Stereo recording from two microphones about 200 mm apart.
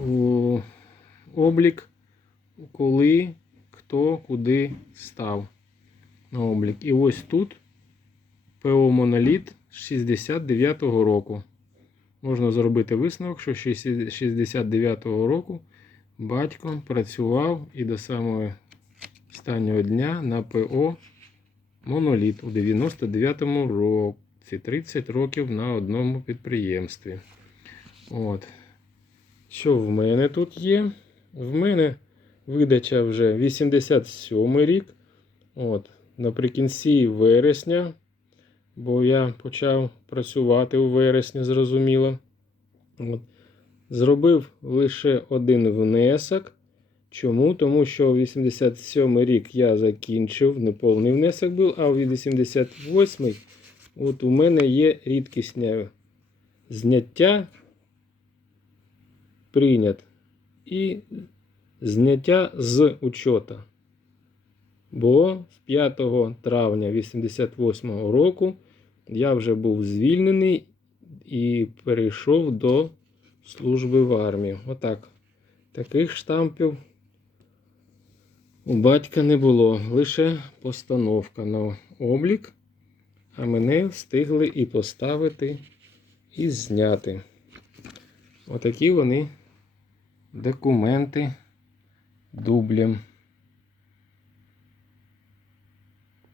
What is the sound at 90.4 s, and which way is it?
Speech, 15° left (ahead or behind).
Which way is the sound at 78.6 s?
10° left (ahead or behind).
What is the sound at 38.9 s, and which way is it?
Speech, 10° left (ahead or behind).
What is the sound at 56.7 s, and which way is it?
Speech, 85° left.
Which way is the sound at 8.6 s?
10° left (ahead or behind).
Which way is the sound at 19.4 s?
10° left (ahead or behind).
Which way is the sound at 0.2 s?
15° left (ahead or behind).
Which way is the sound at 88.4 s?
15° left (ahead or behind).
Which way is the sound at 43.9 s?
10° left (ahead or behind).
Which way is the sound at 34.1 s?
85° left.